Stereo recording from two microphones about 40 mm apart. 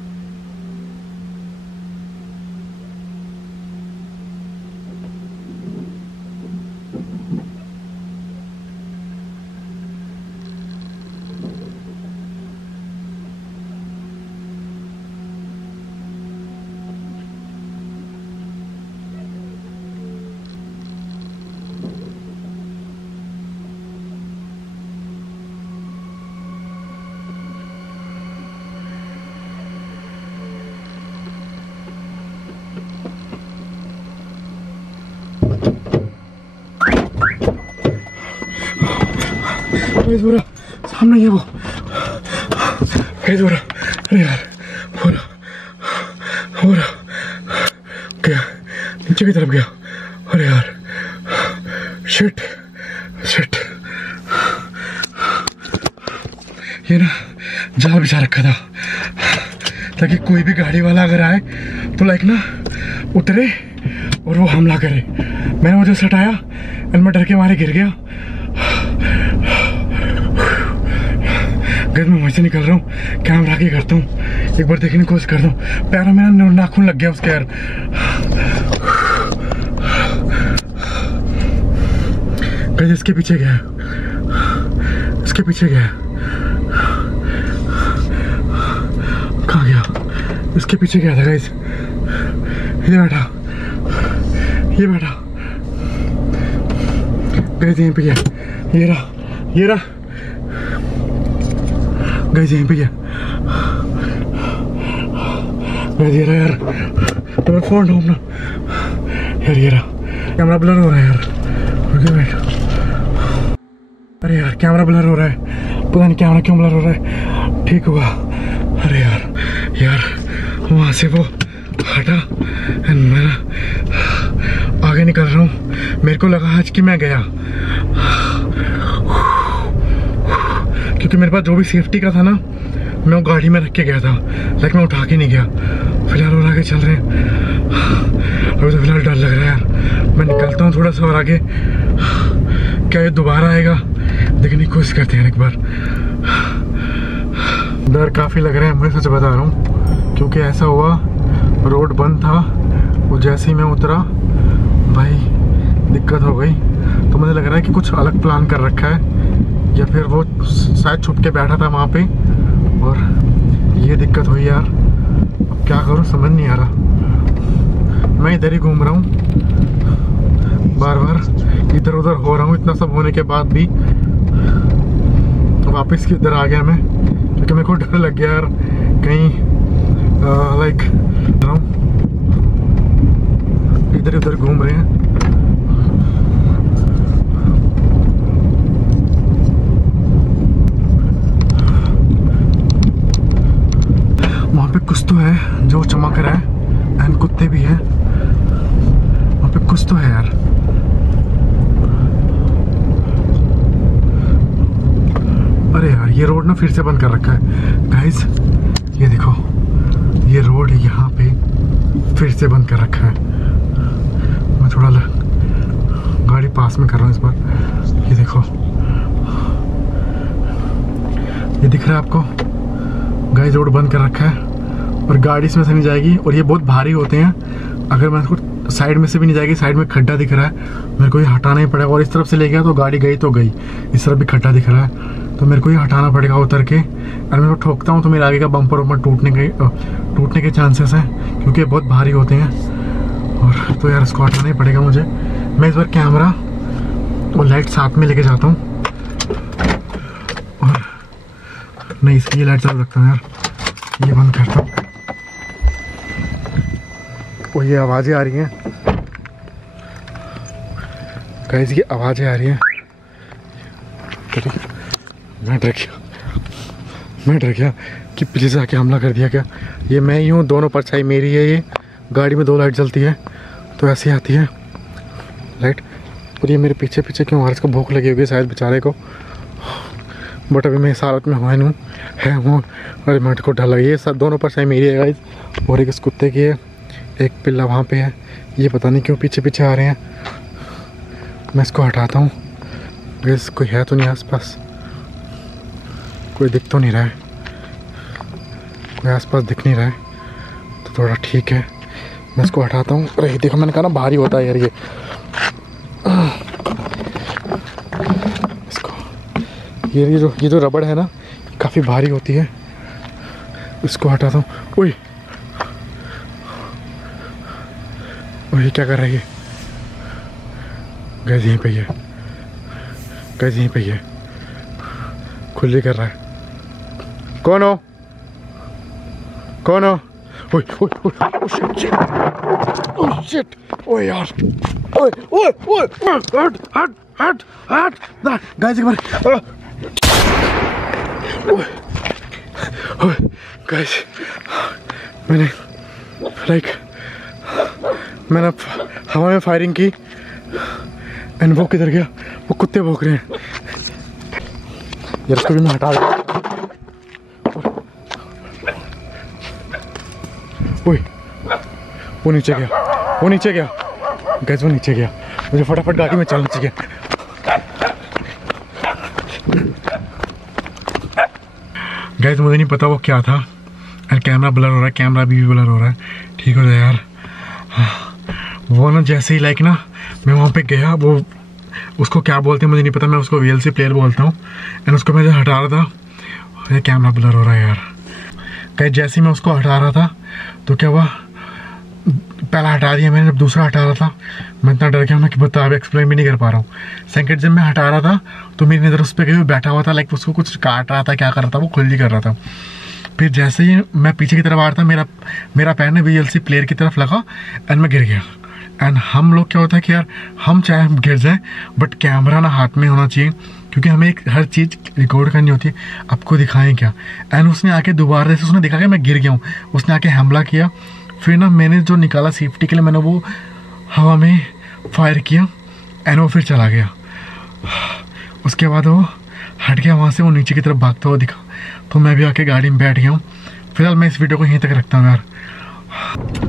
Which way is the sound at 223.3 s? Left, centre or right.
Centre.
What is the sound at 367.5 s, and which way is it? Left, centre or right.
Dog, centre.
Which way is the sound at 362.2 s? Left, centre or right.
Centre.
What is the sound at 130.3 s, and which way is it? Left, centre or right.
Gasp, centre.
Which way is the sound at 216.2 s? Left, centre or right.
Centre.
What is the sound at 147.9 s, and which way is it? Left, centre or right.
Speech, centre.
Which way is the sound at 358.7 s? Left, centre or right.
Left.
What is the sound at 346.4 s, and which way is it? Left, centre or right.
Gasp, centre.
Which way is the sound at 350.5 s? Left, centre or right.
Centre.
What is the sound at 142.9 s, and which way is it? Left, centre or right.
Speech, centre.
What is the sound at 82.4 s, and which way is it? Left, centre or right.
Speech, centre.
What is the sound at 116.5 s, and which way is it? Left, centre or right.
A man's voice, left.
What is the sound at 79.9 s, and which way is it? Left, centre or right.
Gasp, centre.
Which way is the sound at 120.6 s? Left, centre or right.
Centre.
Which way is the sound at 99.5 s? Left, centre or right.
Centre.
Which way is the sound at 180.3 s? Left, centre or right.
Centre.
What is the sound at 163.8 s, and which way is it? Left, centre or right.
Speech, centre.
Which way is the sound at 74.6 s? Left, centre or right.
Centre.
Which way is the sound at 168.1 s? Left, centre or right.
Centre.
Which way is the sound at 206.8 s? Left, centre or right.
Centre.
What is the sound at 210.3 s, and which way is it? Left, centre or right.
A man's voice, centre.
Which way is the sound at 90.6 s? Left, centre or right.
Centre.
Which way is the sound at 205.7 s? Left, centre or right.
Centre.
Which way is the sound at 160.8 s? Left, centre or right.
Centre.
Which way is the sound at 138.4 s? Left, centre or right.
Centre.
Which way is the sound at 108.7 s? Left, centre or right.
Centre.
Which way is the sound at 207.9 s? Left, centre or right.
Centre.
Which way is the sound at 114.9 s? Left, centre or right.
Centre.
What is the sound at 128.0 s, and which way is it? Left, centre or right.
Gasp, centre.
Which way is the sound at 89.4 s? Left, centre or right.
Centre.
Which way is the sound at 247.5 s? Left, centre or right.
Left.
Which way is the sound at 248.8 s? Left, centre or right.
Left.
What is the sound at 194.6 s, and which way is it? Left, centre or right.
Vehicle, centre.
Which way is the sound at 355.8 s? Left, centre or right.
Left.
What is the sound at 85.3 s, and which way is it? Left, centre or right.
Speech, centre.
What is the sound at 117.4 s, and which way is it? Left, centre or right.
Speech, centre.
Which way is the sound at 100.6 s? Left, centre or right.
Centre.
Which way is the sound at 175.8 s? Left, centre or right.
Centre.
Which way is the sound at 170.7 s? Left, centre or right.
Centre.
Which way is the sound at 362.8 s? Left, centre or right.
Centre.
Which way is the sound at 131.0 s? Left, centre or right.
Centre.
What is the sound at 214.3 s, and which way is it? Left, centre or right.
Vehicle, centre.